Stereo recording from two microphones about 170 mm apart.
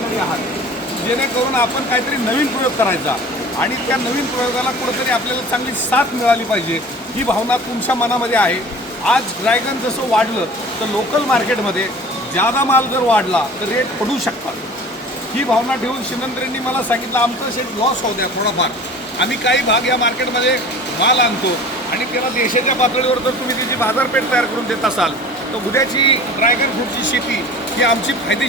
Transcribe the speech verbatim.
आहात जेणेकरून आपण काहीतरी नवीन प्रयोग करायचा आणि त्या नवीन प्रयोगाला कुठेतरी आपल्याला चांगली साथ मिळाली पाहिजे ही भावना तुमच्या मनामध्ये आहे। आज ड्रॅगन जसं वाढलं तर लोकल मार्केटमध्ये ज्यादा माल जर वाढला तर रेट पडू शकतात ही भावना ठेवून शिंदे मला सांगितलं आमचं शेत लॉस होऊ द्या थोडाफार, आम्ही काही भाग या मार्केटमध्ये माल आणतो आणि त्याला देशाच्या पातळीवर जर तुम्ही त्याची बाजारपेठ तयार करून देत असाल तर उद्याची ड्रॅगन फ्रूटची शेती ही आमची फायदेशीर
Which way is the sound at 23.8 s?
10° left (ahead or behind).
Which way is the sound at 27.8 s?
90° left.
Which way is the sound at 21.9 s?
50° left (ahead or behind).